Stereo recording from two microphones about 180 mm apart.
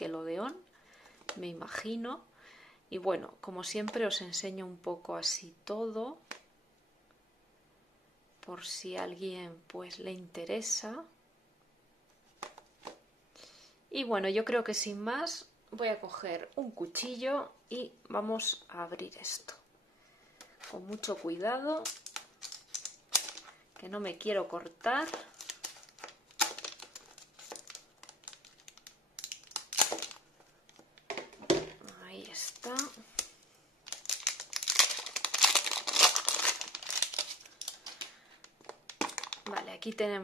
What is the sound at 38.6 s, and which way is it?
Crumpling, 5° left (ahead or behind).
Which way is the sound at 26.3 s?
5° left (ahead or behind).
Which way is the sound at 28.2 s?
5° right (ahead or behind).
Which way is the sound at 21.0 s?
15° left (ahead or behind).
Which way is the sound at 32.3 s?
10° left (ahead or behind).